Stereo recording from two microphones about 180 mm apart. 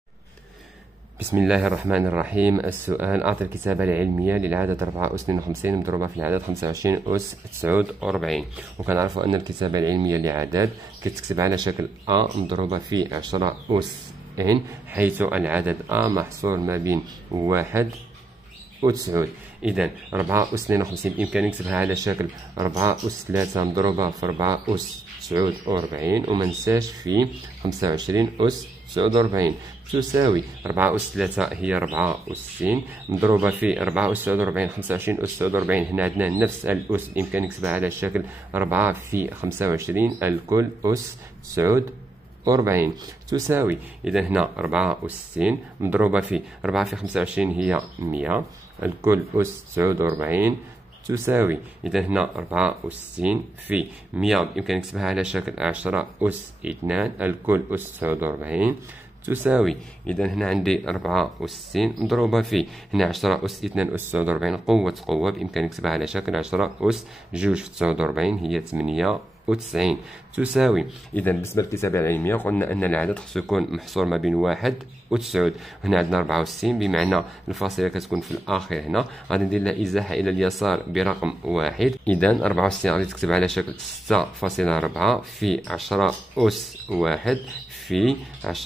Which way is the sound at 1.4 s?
5° right (ahead or behind).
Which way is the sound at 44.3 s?
5° right (ahead or behind).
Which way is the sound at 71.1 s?
10° left (ahead or behind).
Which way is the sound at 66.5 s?
5° right (ahead or behind).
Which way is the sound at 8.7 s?
15° right (ahead or behind).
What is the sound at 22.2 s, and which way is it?
Speech, 20° right (ahead or behind).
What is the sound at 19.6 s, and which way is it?
Speech, 5° right (ahead or behind).